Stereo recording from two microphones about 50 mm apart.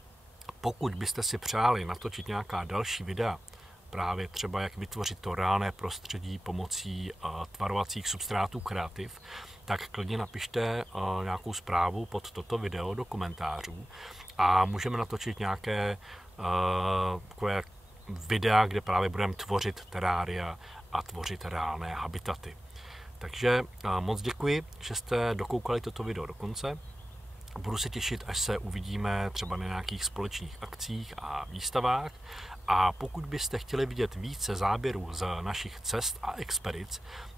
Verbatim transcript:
Pokud byste si přáli natočit nějaká další videa, právě třeba jak vytvořit to reálné prostředí pomocí tvarovacích substrátů Creative, tak klidně napište nějakou zprávu pod toto video do komentářů a můžeme natočit nějaké takové videa, kde právě budeme tvořit terária a tvořit reálné habitaty. Takže moc děkuji, že jste dokoukali toto video do konce. Budu se těšit, až se uvidíme třeba na nějakých společných akcích a výstavách. A pokud byste chtěli vidět více záběrů z našich cest a expedic,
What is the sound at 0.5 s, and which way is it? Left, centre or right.
Speech, centre.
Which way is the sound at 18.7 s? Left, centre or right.
Centre.